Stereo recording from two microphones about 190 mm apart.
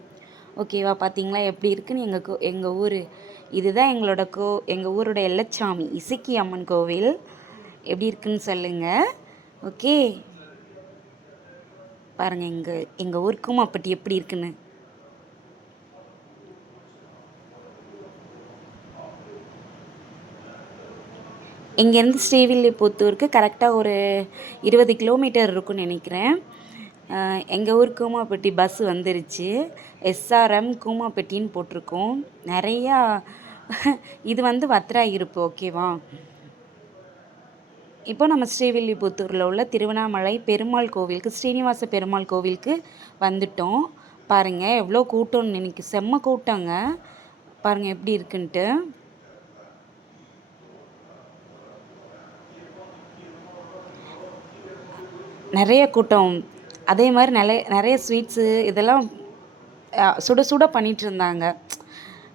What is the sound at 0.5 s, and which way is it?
A woman's voice, 20° right (ahead or behind).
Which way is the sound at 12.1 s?
15° right (ahead or behind).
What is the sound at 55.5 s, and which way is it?
Speech, 20° right (ahead or behind).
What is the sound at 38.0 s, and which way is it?
A woman's voice, 15° right (ahead or behind).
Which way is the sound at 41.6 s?
15° right (ahead or behind).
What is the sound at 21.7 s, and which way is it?
A woman's voice, 15° right (ahead or behind).